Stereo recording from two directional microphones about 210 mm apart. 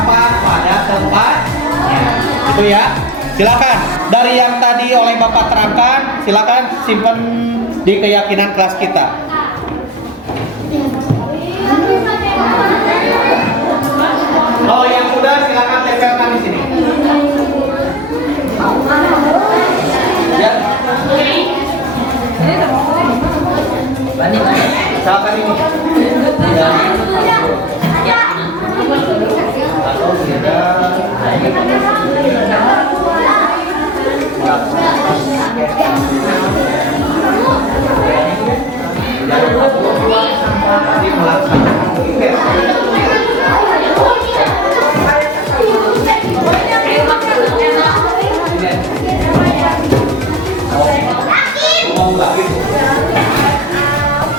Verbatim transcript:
pada tempatnya. Itu ya. Silakan. Dari yang tadi oleh Bapak terangkan, silakan simpan di keyakinan kelas kita. Oh, yang udah silakan tempelkan di sini. Ya. Silakan ini. Ya. Atau tidak.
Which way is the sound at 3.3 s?
35° right (ahead or behind).